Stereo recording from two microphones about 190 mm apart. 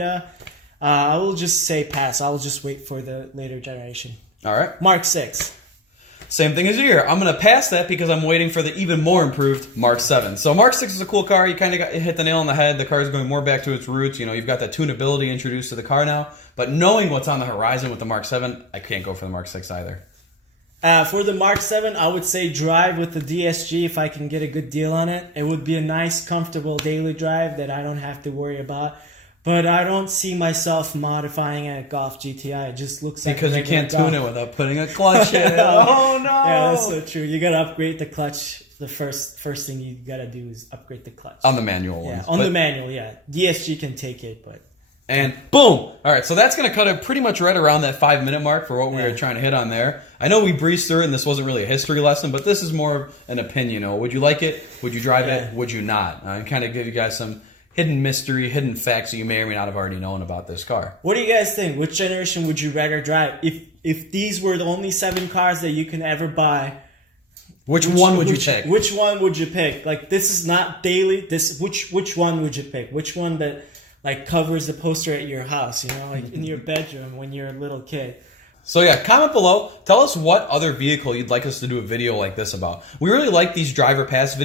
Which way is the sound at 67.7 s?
40° left (ahead or behind).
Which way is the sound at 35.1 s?
40° right (ahead or behind).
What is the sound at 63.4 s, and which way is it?
A man's voice, 40° right (ahead or behind).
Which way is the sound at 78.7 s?
35° left (ahead or behind).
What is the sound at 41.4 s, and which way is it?
A man's voice, 35° left (ahead or behind).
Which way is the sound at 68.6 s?
45° right (ahead or behind).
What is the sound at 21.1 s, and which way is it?
Speech, 40° right (ahead or behind).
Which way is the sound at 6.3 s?
35° left (ahead or behind).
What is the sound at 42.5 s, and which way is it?
A man's voice, 40° right (ahead or behind).